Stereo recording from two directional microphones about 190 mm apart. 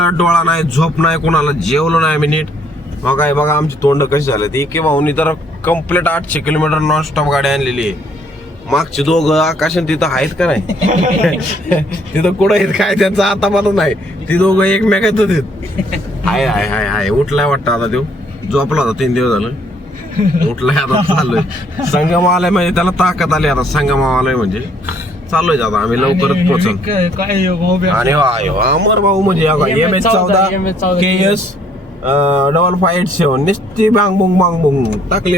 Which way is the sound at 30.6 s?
45° left (ahead or behind).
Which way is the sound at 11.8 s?
5° left (ahead or behind).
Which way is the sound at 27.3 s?
50° right (ahead or behind).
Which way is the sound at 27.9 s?
15° right (ahead or behind).